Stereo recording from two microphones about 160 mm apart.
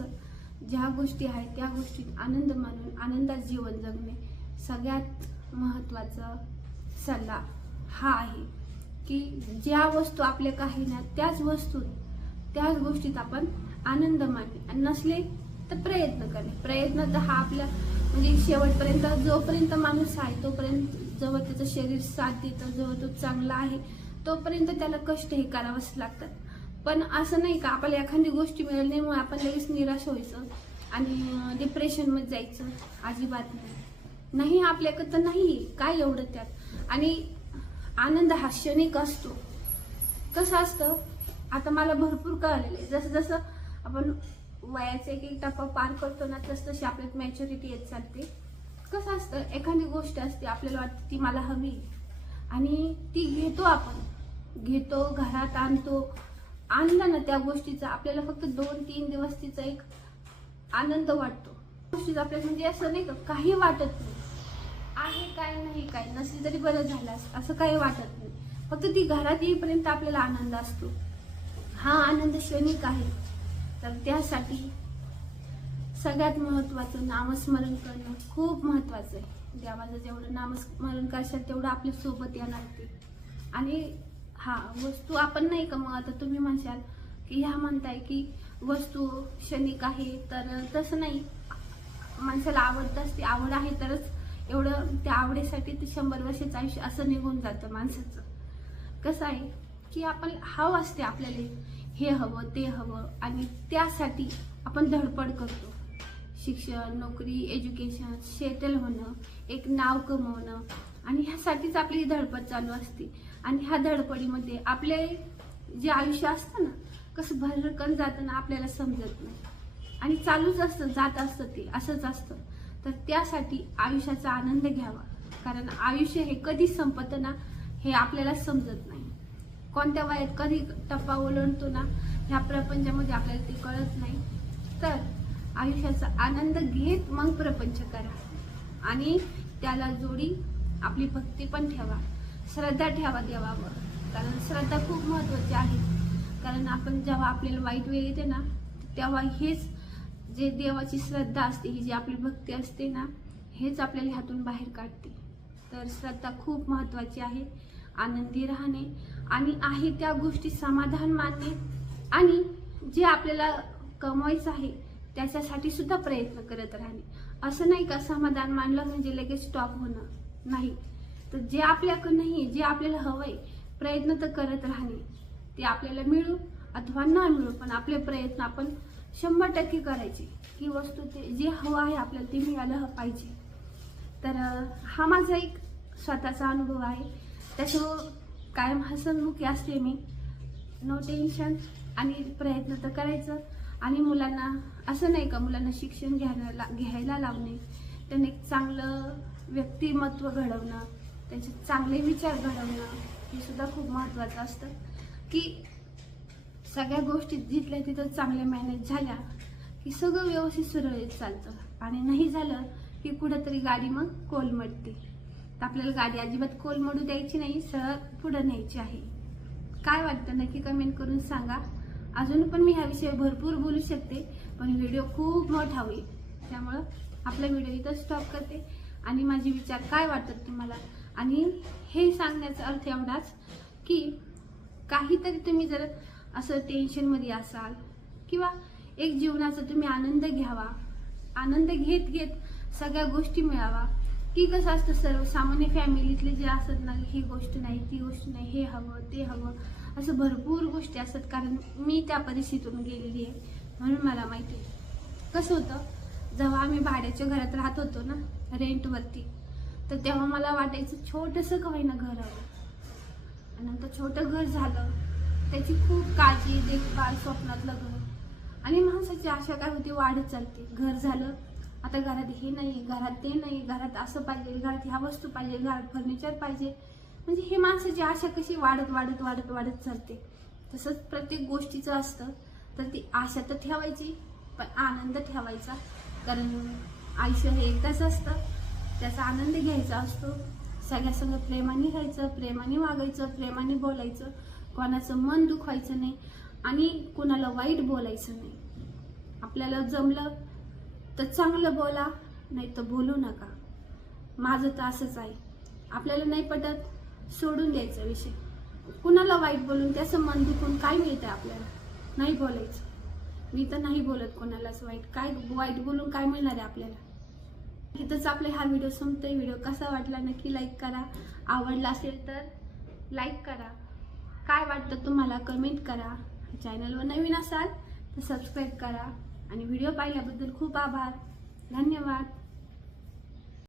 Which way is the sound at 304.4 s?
15° right (ahead or behind).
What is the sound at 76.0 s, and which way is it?
A woman's voice, 10° right (ahead or behind).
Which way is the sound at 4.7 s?
15° right (ahead or behind).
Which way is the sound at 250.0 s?
10° right (ahead or behind).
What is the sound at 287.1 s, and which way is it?
A woman's voice, 15° right (ahead or behind).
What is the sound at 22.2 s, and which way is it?
A woman's voice, 10° right (ahead or behind).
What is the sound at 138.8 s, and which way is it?
A woman's voice, 5° right (ahead or behind).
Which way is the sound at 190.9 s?
5° right (ahead or behind).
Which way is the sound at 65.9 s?
10° right (ahead or behind).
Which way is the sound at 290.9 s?
15° right (ahead or behind).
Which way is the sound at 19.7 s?
10° right (ahead or behind).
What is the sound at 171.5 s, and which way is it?
A woman's voice, 10° right (ahead or behind).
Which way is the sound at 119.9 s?
10° right (ahead or behind).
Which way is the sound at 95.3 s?
10° right (ahead or behind).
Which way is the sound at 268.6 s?
15° right (ahead or behind).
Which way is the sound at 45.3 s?
5° right (ahead or behind).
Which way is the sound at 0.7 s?
15° right (ahead or behind).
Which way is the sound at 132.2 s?
5° right (ahead or behind).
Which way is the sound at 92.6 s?
10° right (ahead or behind).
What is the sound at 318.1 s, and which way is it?
A woman's voice, 10° right (ahead or behind).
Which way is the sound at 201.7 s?
5° right (ahead or behind).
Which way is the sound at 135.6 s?
5° right (ahead or behind).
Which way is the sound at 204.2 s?
5° right (ahead or behind).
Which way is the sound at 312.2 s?
15° right (ahead or behind).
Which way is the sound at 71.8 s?
10° right (ahead or behind).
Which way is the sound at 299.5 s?
15° right (ahead or behind).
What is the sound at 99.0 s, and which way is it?
A woman's voice, 10° right (ahead or behind).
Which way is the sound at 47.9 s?
5° right (ahead or behind).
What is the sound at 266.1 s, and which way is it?
A woman's voice, 10° right (ahead or behind).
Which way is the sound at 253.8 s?
10° right (ahead or behind).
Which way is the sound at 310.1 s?
10° right (ahead or behind).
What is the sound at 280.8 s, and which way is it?
A woman's voice, 15° right (ahead or behind).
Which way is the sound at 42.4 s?
10° right (ahead or behind).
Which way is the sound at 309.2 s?
15° right (ahead or behind).